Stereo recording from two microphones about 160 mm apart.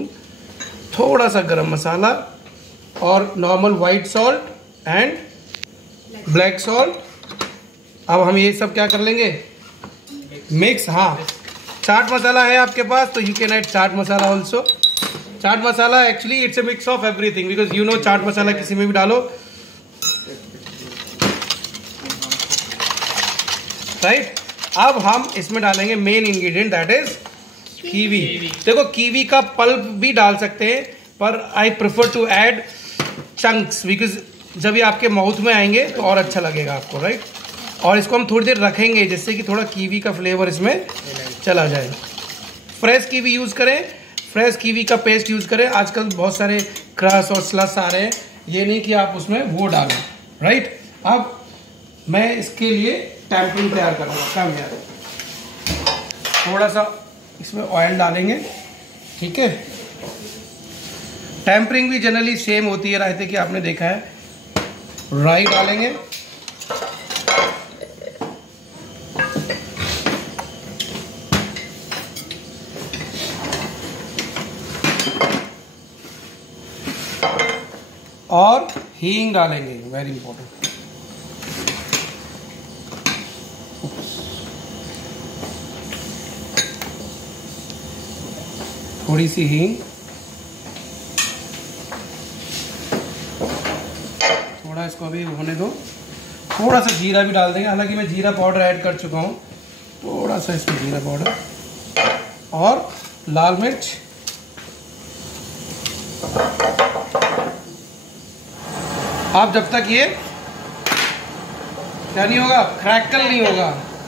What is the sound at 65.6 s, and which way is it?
Speech, 20° left (ahead or behind).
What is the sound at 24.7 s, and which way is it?
Speech, 15° right (ahead or behind).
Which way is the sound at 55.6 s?
20° right (ahead or behind).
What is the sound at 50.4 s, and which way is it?
A man's voice, 60° right (ahead or behind).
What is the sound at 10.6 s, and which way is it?
Speech, 40° right (ahead or behind).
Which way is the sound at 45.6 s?
20° right (ahead or behind).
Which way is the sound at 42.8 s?
10° right (ahead or behind).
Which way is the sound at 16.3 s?
20° right (ahead or behind).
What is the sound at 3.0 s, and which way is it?
Music, 25° right (ahead or behind).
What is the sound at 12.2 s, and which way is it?
Speech, 10° right (ahead or behind).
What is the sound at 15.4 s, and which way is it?
Speech, 35° right (ahead or behind).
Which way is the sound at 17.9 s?
15° right (ahead or behind).